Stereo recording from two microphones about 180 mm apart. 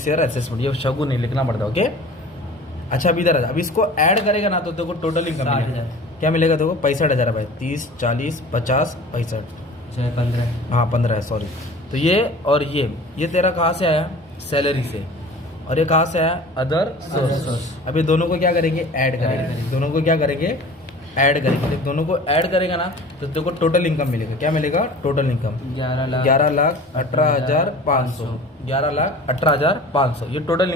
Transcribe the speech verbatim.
Assessment ये शगुन नहीं लिखना पड़ता। ओके अच्छा अभी इधर अभी इसको ऐड करेगा ना तो देखो टोटल इनकम मिलेगा। क्या मिलेगा देखो पैंसठ हजार भाई, तीस चालीस पचास पैंसठ पंद्रह हाँ पंद्रह है सॉरी। तो ये और ये ये तेरा कहाँ से आया सैलरी से और ये कहाँ से आया अदर सोर्स। अभी दोनों को क्या करेंगे ऐड करेंगे, दोनों को क्या करेंगे ऐड करेंगे। दोनों को ऐड करेगा ना तो देखो टोटल इनकम मिलेगा। क्या मिलेगा टोटल इनकम ग्यारह लाख ग्यारह लाख अठारह हजार पाँच सौ ग्यारह लाख अठारह हजार पाँच सौ ये टोटल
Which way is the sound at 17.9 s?
40° left (ahead or behind).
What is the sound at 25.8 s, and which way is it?
Mantra, 25° left (ahead or behind).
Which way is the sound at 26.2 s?
50° left (ahead or behind).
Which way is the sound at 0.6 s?
30° left (ahead or behind).